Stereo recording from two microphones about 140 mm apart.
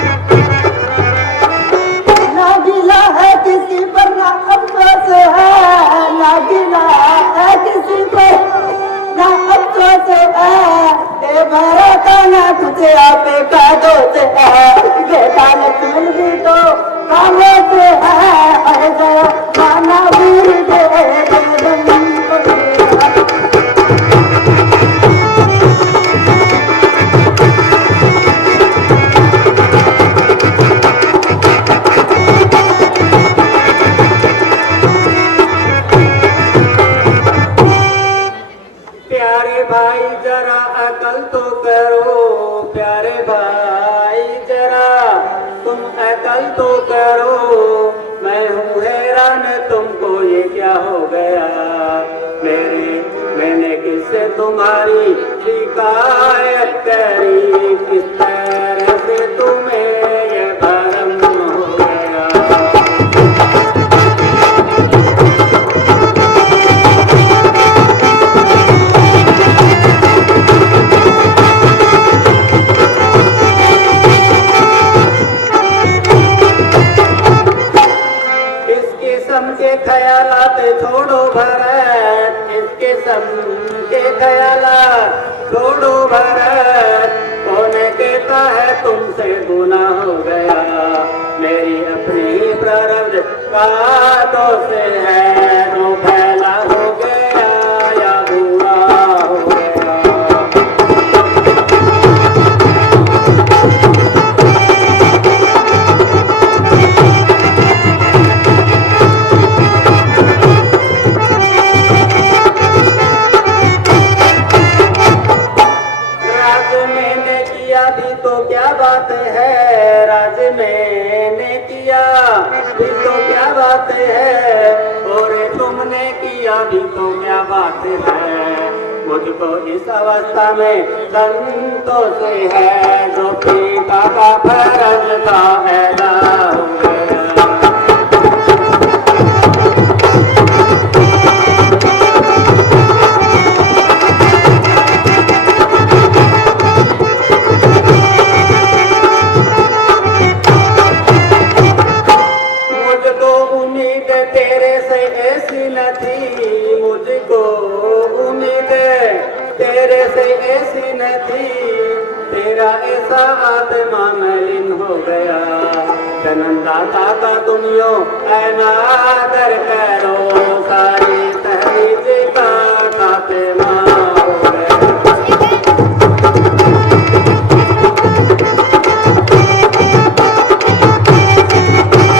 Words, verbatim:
ना गिला है किसी पर ना अफसोस है, ना गिला है किसी पर ना अफसोस है, बेभरा का ना तुझे आपे का दोष है, बेटा लक्ष्मण भी तो खामोश है, अरे जरा माना वीर दे भाई जरा अकल तो करो, प्यारे भाई जरा तुम अकल तो करो, मैं हूँ हैरान तुमको ये क्या हो गया, मेरी मैंने किससे तुम्हारी शिकायत करी, किस तरह से तुम्हें ये भरम हो गया। ख्यालात छोड़ो भरत, इस किस्म के ख्यालात छोड़ो भरत, कौन कहता है तुमसे गुनाह हो गया, मेरी अपनी ही प्रारब्ध का दोष है, जो फैला हो गया या बुरा हो गया। तो क्या बात है, राज मैंने किया भी तो क्या बात है, और तुमने किया भी तो क्या बात है, मुझको इस अवस्था में संतोष है, जो पिता का फर्ज था अदा हो गया। मुझको उम्मीद तेरे से ऐसी न थी, तेरा ऐसा आत्मा मलिन हो गया, जन्मदाता का तुम यो अनादर करो, सारी तहरीज का खात्मा हो गया।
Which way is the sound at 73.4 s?
45° left (ahead or behind).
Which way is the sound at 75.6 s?
45° left (ahead or behind).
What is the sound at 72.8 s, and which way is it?
Music, 20° left (ahead or behind).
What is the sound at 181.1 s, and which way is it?
Music, 50° left (ahead or behind).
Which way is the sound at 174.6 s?
Centre (ahead or behind).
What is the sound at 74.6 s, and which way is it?
Music, 20° left (ahead or behind).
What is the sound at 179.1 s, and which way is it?
Music, 50° left (ahead or behind).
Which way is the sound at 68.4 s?
50° left (ahead or behind).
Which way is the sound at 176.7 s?
20° left (ahead or behind).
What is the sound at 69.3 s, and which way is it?
Music, 25° left (ahead or behind).